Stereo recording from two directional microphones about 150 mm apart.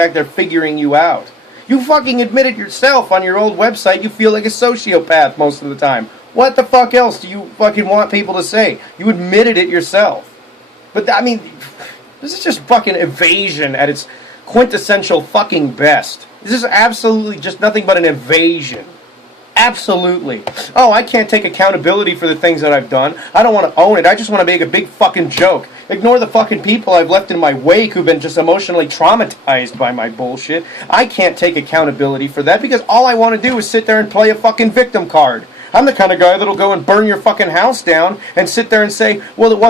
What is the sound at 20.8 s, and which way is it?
Speech, 20° left (ahead or behind).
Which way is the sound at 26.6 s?
20° left (ahead or behind).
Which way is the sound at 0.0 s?
20° left (ahead or behind).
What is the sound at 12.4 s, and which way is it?
Speech, 25° left (ahead or behind).